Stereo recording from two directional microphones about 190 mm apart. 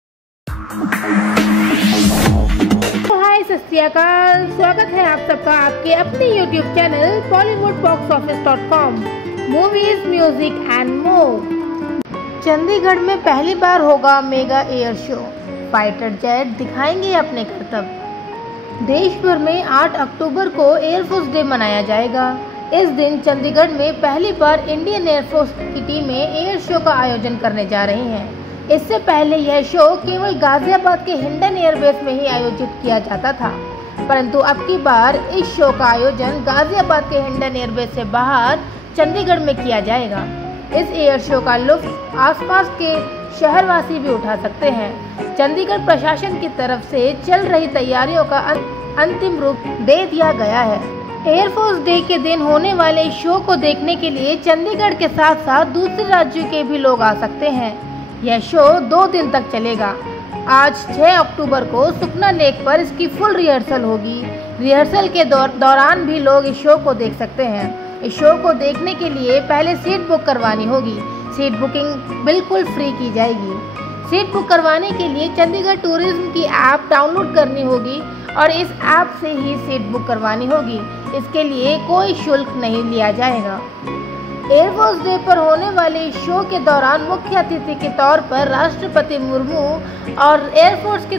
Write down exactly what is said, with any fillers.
हाय सत श्री अकाल, स्वागत है आप सबका आपके अपने YouTube channel Bollywood box office dot com movies, music and more. Chandigarh में पहली बार होगा mega air show, fighter jet दिखाएंगे अपने करतब। देश भर में आठ अक्टूबर को एयरफोर्स डे मनाया जाएगा। इस दिन चंडीगढ़ में पहली बार इंडियन एयरफोर्स की टीमें एयर शो का आयोजन करने जा रही हैं। इससे पहले यह शो केवल गाजियाबाद के हिंडन एयरबेस में ही आयोजित किया जाता था, परंतु अब की बार इस शो का आयोजन गाजियाबाद के हिंडन एयरबेस से बाहर चंडीगढ़ में किया जाएगा। इस एयर शो का लुत्फ आसपास के शहरवासी भी उठा सकते हैं। चंडीगढ़ प्रशासन की तरफ से चल रही तैयारियों का अंतिम रूप दे दिया गया है। एयरफोर्स डे के दिन होने वाले शो को देखने के लिए चंडीगढ़ के साथ साथ दूसरे राज्यों के भी लोग आ सकते हैं। यह शो दो दिन तक चलेगा। आज छह अक्टूबर को सुखना लेक पर इसकी फुल रिहर्सल होगी। रिहर्सल के दौर, दौरान भी लोग इस शो को देख सकते हैं। इस शो को देखने के लिए पहले सीट बुक करवानी होगी। सीट बुकिंग बिल्कुल फ्री की जाएगी। सीट बुक करवाने के लिए चंडीगढ़ टूरिज्म की ऐप डाउनलोड करनी होगी और इस ऐप से ही सीट बुक करवानी होगी। इसके लिए कोई शुल्क नहीं लिया जाएगा। एयरफोर्स डे पर होने वाले शो के दौरान मुख्य अतिथि के तौर पर राष्ट्रपति मुर्मू और एयरफोर्स के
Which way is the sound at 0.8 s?
Centre (ahead or behind).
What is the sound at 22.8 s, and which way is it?
A woman's voice, 20° left (ahead or behind).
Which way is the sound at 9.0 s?
Centre (ahead or behind).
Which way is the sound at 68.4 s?
5° left (ahead or behind).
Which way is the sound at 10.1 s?
35° left (ahead or behind).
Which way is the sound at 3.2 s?
40° left (ahead or behind).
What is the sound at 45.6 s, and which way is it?
A woman's voice, 10° left (ahead or behind).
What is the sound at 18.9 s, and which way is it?
A woman's voice, 15° left (ahead or behind).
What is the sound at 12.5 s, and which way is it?
A woman's voice, 15° left (ahead or behind).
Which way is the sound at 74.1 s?
Centre (ahead or behind).